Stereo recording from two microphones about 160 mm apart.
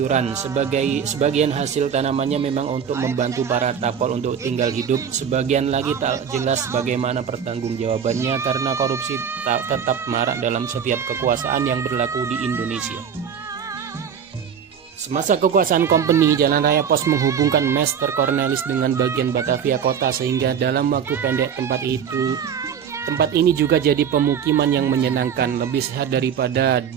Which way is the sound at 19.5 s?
70° right (ahead or behind).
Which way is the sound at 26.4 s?
90° right.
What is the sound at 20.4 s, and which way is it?
Speech, 85° right.